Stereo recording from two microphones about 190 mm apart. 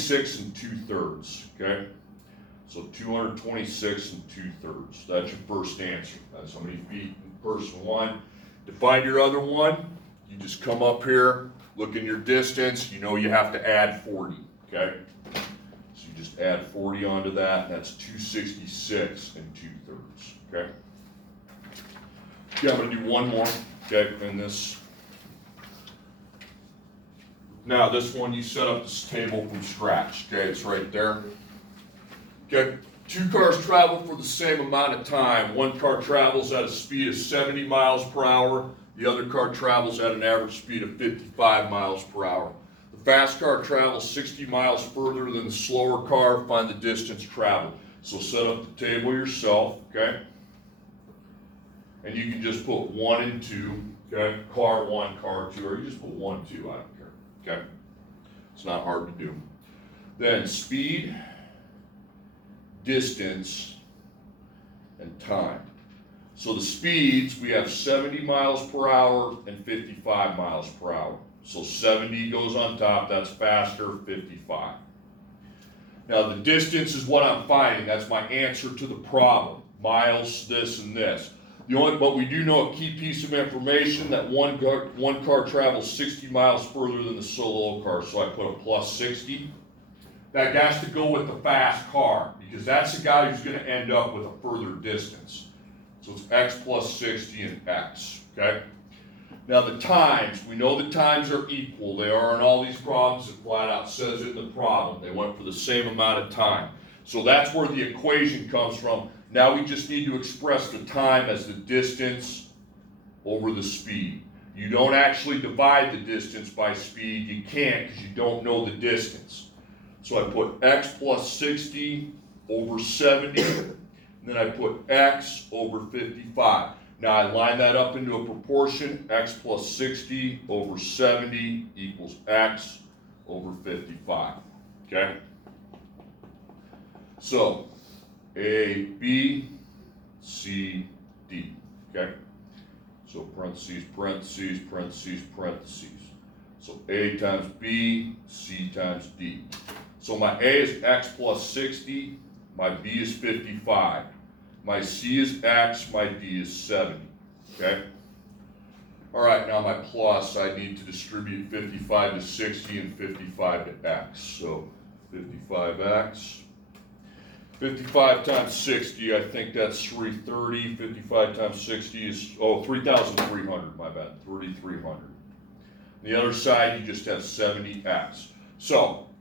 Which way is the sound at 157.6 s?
50° left (ahead or behind).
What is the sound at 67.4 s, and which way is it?
Speech, 55° left (ahead or behind).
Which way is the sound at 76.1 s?
50° left (ahead or behind).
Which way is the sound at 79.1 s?
45° left (ahead or behind).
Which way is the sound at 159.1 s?
50° left (ahead or behind).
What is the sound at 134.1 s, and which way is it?
A man's voice, 55° left (ahead or behind).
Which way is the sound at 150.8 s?
55° left (ahead or behind).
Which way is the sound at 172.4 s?
50° left (ahead or behind).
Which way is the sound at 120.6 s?
55° left (ahead or behind).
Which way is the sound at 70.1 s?
55° left (ahead or behind).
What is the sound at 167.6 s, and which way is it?
Speech, 50° left (ahead or behind).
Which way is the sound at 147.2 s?
50° left (ahead or behind).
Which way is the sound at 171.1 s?
50° left (ahead or behind).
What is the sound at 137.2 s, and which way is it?
Speech, 50° left (ahead or behind).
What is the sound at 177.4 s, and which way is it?
Speech, 50° left (ahead or behind).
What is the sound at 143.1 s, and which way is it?
Speech, 50° left (ahead or behind).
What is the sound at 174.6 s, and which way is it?
Speech, 65° left (ahead or behind).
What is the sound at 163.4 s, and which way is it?
Speech, 50° left (ahead or behind).